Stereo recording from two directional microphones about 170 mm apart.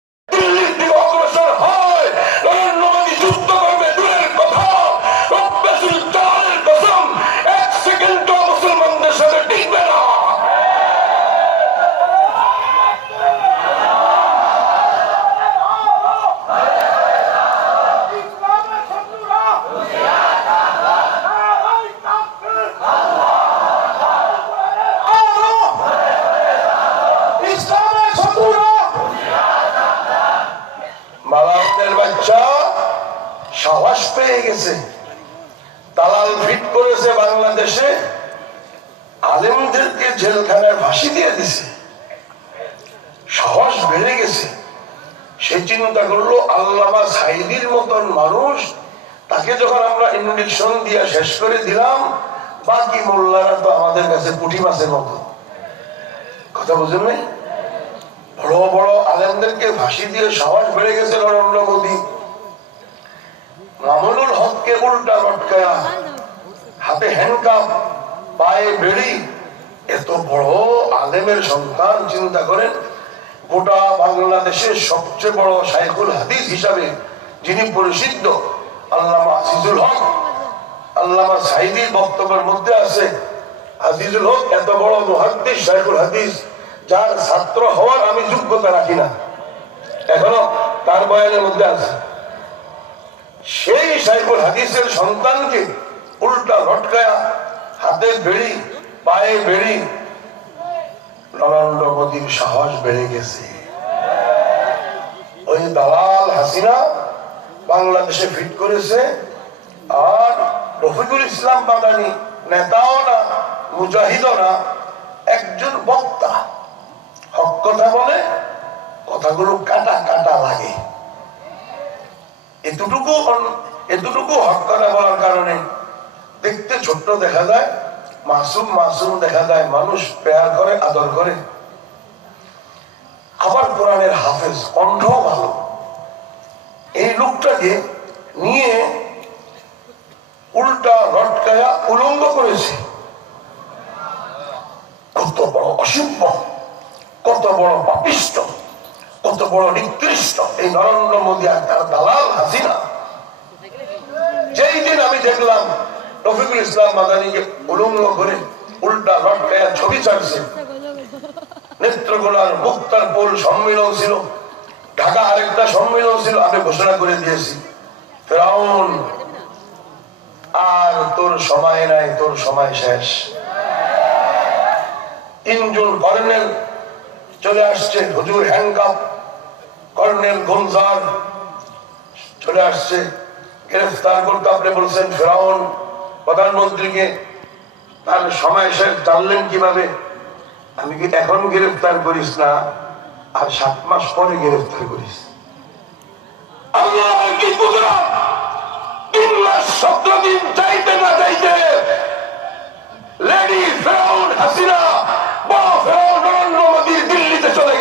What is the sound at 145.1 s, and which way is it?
A man's voice, 35° right (ahead or behind).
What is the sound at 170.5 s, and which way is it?
A man's voice, 35° right (ahead or behind).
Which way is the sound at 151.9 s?
35° right (ahead or behind).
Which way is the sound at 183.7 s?
35° right (ahead or behind).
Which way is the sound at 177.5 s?
35° right (ahead or behind).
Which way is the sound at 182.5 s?
35° right (ahead or behind).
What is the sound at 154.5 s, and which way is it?
A man's voice, 30° right (ahead or behind).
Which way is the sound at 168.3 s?
30° right (ahead or behind).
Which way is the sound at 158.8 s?
35° right (ahead or behind).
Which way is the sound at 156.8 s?
35° right (ahead or behind).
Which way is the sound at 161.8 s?
30° right (ahead or behind).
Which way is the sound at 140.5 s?
35° right (ahead or behind).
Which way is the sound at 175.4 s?
35° right (ahead or behind).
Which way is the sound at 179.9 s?
35° right (ahead or behind).